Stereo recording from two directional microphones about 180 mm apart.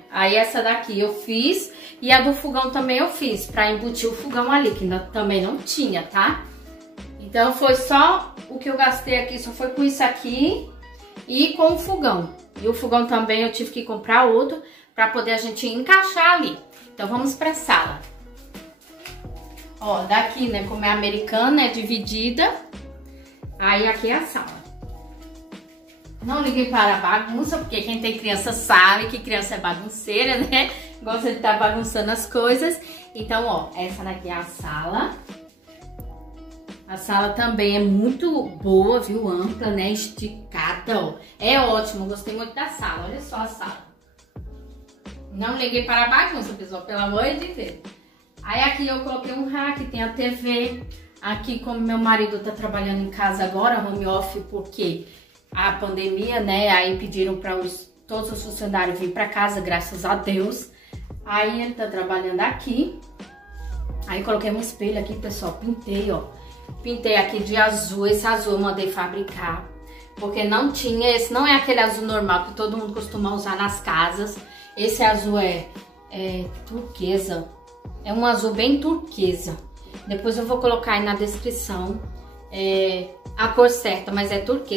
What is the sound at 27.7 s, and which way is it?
A woman's voice, centre (ahead or behind).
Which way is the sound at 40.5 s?
15° left (ahead or behind).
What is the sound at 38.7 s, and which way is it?
Speech, 65° left (ahead or behind).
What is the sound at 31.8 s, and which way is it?
A woman's voice, 15° left (ahead or behind).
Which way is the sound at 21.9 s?
35° left (ahead or behind).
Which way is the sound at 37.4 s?
55° left (ahead or behind).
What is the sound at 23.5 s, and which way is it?
A woman's voice, 65° left (ahead or behind).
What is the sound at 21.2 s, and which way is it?
A woman's voice, 20° left (ahead or behind).